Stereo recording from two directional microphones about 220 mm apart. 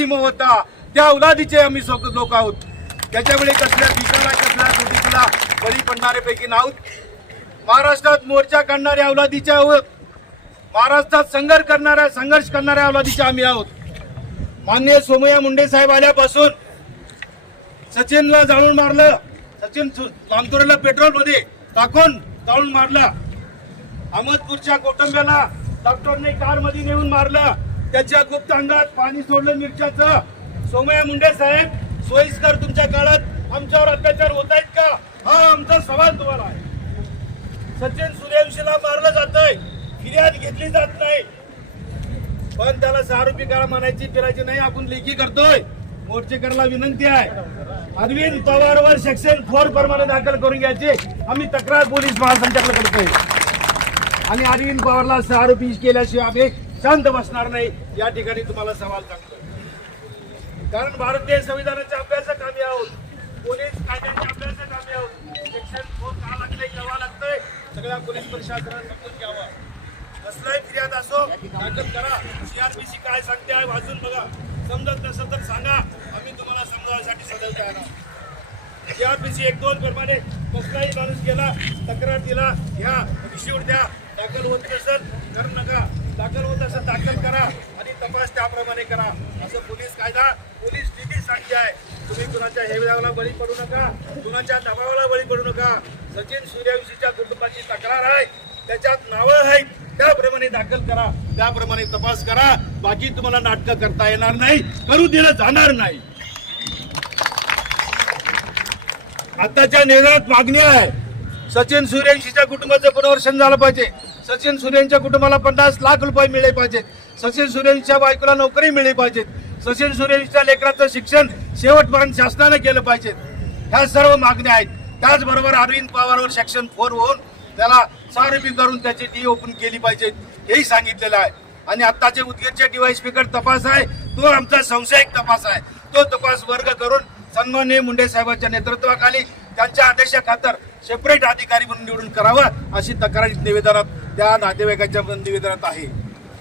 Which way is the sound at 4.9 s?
35° right (ahead or behind).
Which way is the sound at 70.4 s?
15° right (ahead or behind).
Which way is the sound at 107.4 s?
35° left (ahead or behind).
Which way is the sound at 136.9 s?
15° left (ahead or behind).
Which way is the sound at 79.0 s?
25° right (ahead or behind).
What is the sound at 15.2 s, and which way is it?
Speech, 30° left (ahead or behind).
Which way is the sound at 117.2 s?
20° left (ahead or behind).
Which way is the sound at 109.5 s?
30° right (ahead or behind).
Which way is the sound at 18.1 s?
40° left (ahead or behind).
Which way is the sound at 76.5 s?
35° right (ahead or behind).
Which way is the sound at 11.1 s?
10° right (ahead or behind).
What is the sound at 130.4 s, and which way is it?
A man's voice, 15° left (ahead or behind).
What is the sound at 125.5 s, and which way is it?
A man's voice, 20° left (ahead or behind).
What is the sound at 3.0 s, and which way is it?
Speech, 40° right (ahead or behind).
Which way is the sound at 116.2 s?
30° left (ahead or behind).